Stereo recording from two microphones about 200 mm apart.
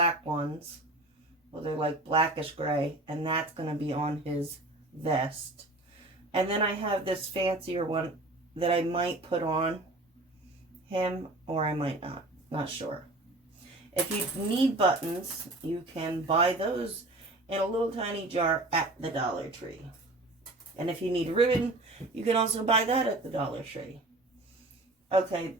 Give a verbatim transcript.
black ones. Well, they're like blackish gray, and that's going to be on his vest. And then I have this fancier one that I might put on him, or I might not. Not sure. If you need buttons, you can buy those in a little tiny jar at the Dollar Tree. And if you need ribbon, you can also buy that at the Dollar Tree. Okay,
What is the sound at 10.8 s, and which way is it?
Speech, 25° right (ahead or behind).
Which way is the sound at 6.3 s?
25° right (ahead or behind).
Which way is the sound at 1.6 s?
25° right (ahead or behind).